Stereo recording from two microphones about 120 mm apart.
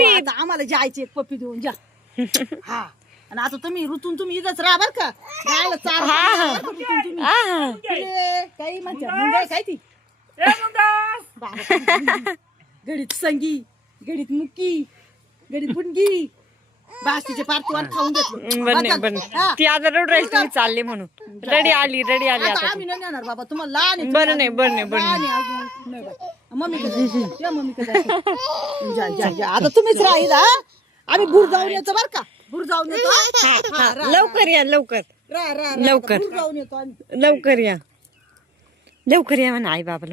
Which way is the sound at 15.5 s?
10° right (ahead or behind).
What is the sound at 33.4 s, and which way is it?
Speech, 70° right (ahead or behind).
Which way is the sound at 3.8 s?
10° left (ahead or behind).